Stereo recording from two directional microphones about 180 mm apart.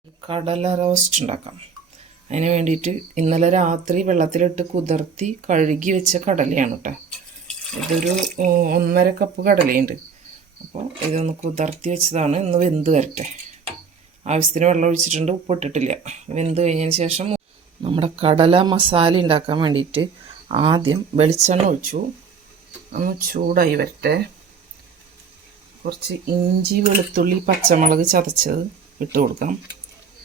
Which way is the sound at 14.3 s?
40° right (ahead or behind).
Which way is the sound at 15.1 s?
35° right (ahead or behind).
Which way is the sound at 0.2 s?
30° right (ahead or behind).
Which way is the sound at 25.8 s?
60° right (ahead or behind).